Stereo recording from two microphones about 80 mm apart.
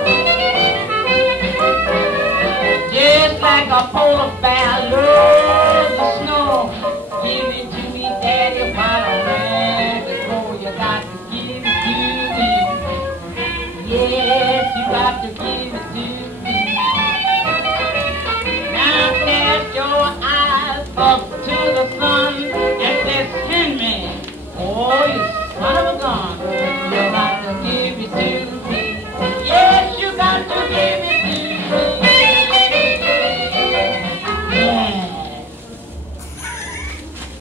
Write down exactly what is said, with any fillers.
Just like a polar bear loves the snow. Give it to me, Daddy, while I'm ready to go. You got to give it to me. Yes, you got to give it to me. Now cast your eyes up to the sun and say, send me, oh, you son of a gun. You got to give it to me. Yes, you got to give it to me.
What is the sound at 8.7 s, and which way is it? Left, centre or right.
Music, right.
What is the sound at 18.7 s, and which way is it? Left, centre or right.
Music, right.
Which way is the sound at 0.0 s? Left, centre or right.
Right.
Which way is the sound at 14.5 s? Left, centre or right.
Right.